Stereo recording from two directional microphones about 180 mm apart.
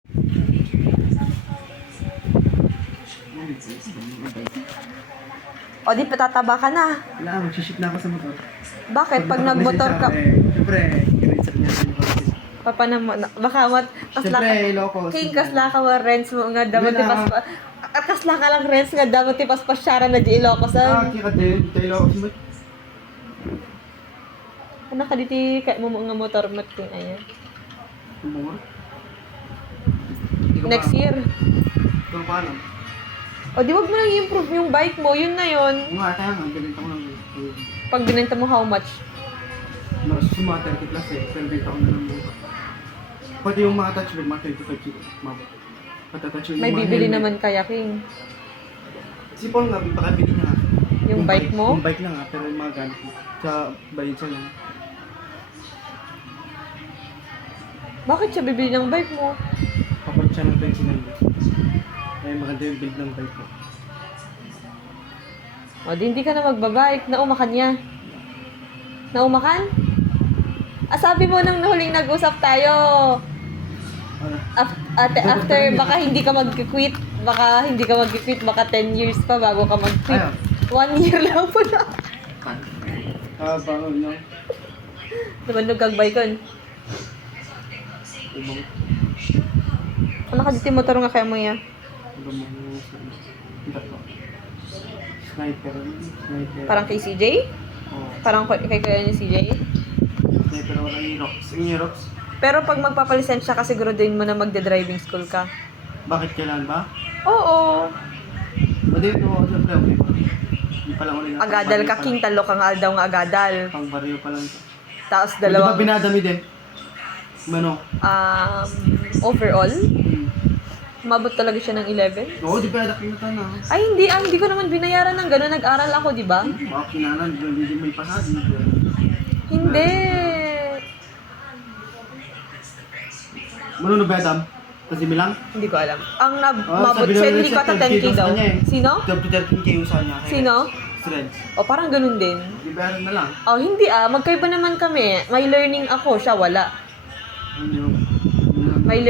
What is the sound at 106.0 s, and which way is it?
A man's voice, 10° right (ahead or behind).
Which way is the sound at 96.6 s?
55° right (ahead or behind).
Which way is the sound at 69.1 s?
60° right (ahead or behind).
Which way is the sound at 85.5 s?
55° right (ahead or behind).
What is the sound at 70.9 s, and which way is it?
A woman's voice, 55° right (ahead or behind).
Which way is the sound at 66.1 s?
55° right (ahead or behind).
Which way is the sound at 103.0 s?
60° right (ahead or behind).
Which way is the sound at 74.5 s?
55° right (ahead or behind).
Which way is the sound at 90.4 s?
50° right (ahead or behind).